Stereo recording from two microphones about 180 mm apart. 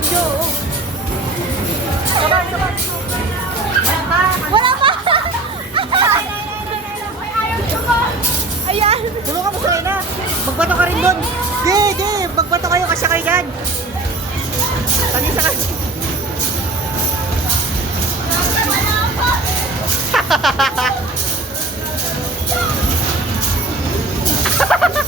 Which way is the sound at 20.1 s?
Centre (ahead or behind).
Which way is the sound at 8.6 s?
35° right (ahead or behind).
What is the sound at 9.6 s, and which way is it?
Music, 15° right (ahead or behind).